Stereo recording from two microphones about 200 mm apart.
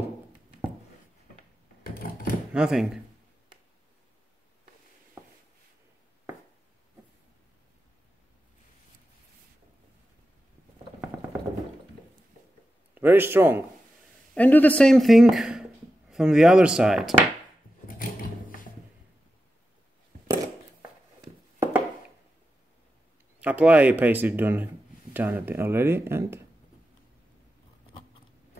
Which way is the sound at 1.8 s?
50° left (ahead or behind).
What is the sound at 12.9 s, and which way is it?
A man's voice, 10° right (ahead or behind).